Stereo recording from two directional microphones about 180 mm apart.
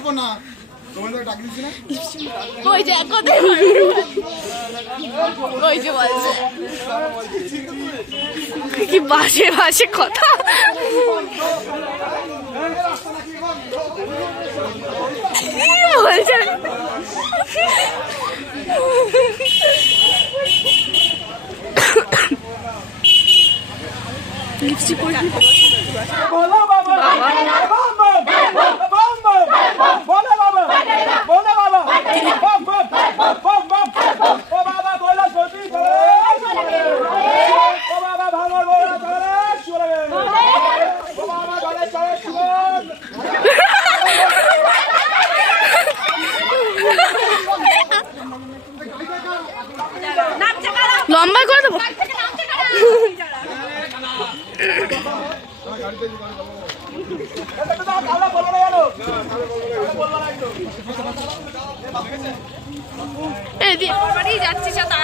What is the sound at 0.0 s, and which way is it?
A man's voice, 35° left (ahead or behind).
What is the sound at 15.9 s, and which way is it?
Speech, 5° right (ahead or behind).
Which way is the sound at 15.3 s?
35° left (ahead or behind).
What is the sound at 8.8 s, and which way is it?
Speech, 5° right (ahead or behind).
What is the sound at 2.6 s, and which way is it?
Speech, 30° left (ahead or behind).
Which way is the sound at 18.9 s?
35° left (ahead or behind).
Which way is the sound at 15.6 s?
15° left (ahead or behind).